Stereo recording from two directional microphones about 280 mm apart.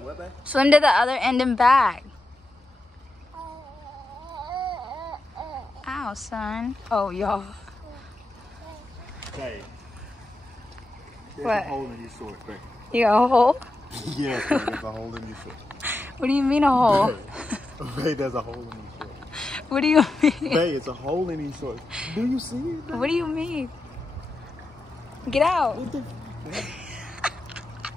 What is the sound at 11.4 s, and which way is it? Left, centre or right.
Speech, centre.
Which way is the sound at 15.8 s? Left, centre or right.
Centre.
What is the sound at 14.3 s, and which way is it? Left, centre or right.
Speech, centre.